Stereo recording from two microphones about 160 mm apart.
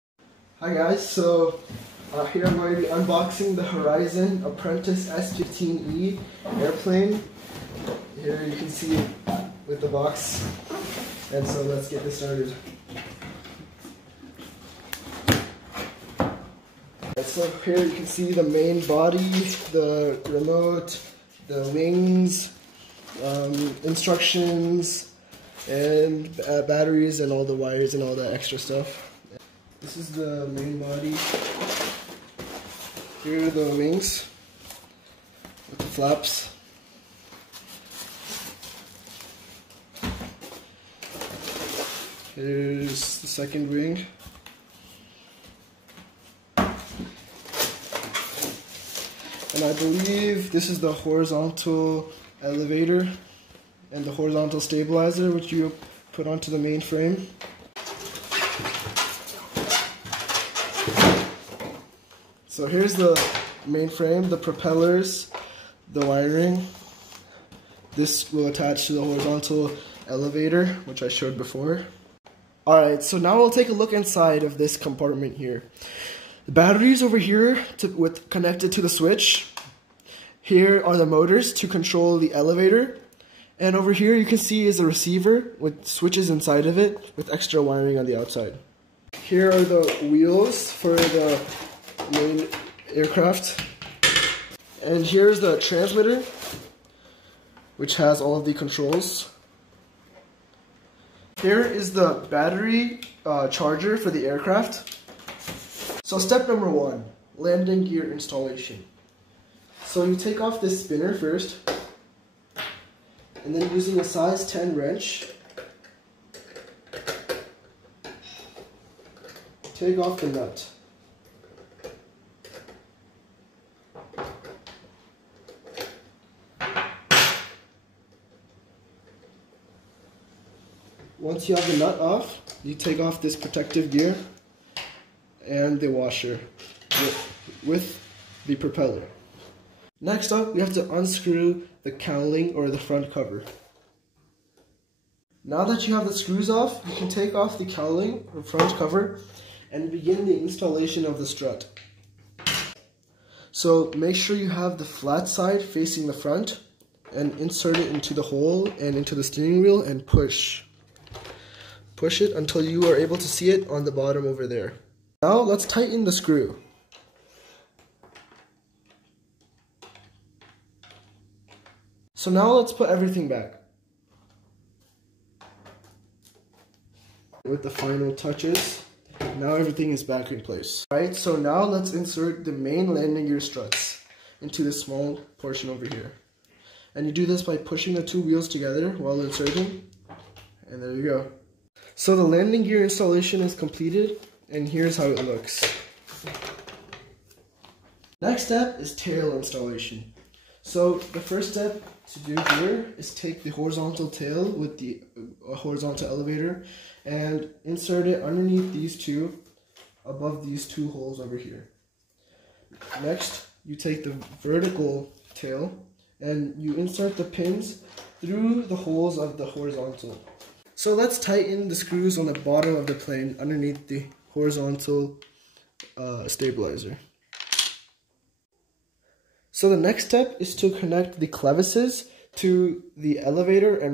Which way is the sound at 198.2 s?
40° right (ahead or behind).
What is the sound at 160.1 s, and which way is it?
Speech, 30° right (ahead or behind).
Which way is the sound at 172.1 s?
35° right (ahead or behind).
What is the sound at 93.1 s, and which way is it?
Speech, 65° left (ahead or behind).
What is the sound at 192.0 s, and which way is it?
Speech, 80° right.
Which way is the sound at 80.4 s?
50° right (ahead or behind).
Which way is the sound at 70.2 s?
20° right (ahead or behind).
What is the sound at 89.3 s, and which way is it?
Speech, 60° left (ahead or behind).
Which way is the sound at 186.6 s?
30° right (ahead or behind).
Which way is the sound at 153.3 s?
35° right (ahead or behind).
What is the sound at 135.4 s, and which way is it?
Speech, 60° right (ahead or behind).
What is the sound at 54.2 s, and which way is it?
Speech, 55° right (ahead or behind).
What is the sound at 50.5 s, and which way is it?
Speech, 60° right (ahead or behind).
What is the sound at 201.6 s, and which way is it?
Speech, 35° right (ahead or behind).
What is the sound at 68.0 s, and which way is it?
Speech, 50° right (ahead or behind).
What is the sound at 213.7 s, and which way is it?
Speech, 55° right (ahead or behind).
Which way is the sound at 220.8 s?
90° right.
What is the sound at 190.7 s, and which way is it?
Speech, 30° right (ahead or behind).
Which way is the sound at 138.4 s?
60° right (ahead or behind).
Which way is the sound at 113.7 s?
25° right (ahead or behind).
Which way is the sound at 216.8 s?
45° right (ahead or behind).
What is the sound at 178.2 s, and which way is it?
Speech, 50° right (ahead or behind).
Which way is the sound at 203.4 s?
60° right (ahead or behind).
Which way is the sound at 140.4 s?
60° right (ahead or behind).